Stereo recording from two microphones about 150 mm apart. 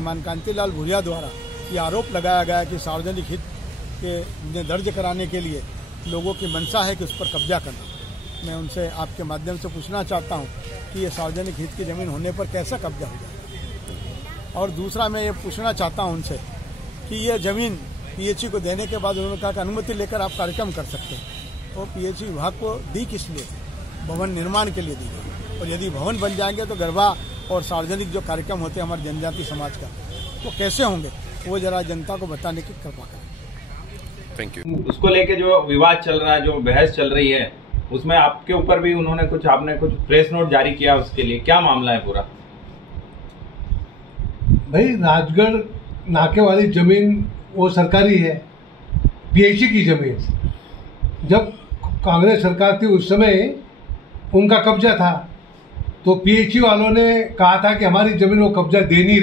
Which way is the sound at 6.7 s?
35° left (ahead or behind).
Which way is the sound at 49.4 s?
30° right (ahead or behind).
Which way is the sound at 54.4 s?
30° right (ahead or behind).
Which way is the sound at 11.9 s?
30° left (ahead or behind).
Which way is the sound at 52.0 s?
30° right (ahead or behind).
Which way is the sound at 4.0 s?
40° left (ahead or behind).